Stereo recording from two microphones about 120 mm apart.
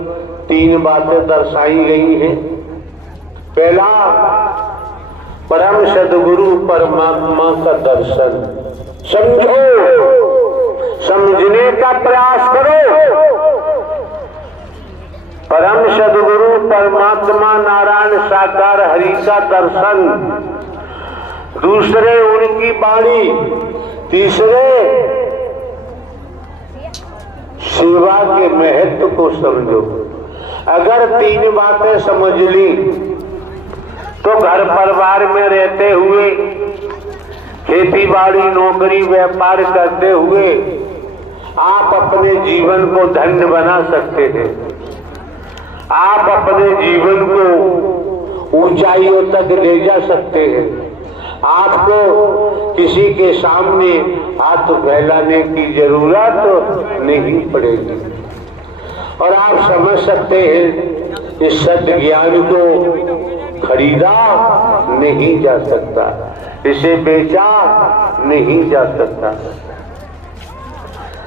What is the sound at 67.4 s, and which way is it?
A man's voice, 40° right (ahead or behind).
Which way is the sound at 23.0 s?
40° right (ahead or behind).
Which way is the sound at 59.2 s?
45° right (ahead or behind).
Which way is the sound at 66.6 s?
10° right (ahead or behind).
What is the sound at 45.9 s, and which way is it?
A man's voice, 15° right (ahead or behind).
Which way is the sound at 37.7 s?
15° right (ahead or behind).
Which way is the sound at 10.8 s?
35° right (ahead or behind).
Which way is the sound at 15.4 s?
20° right (ahead or behind).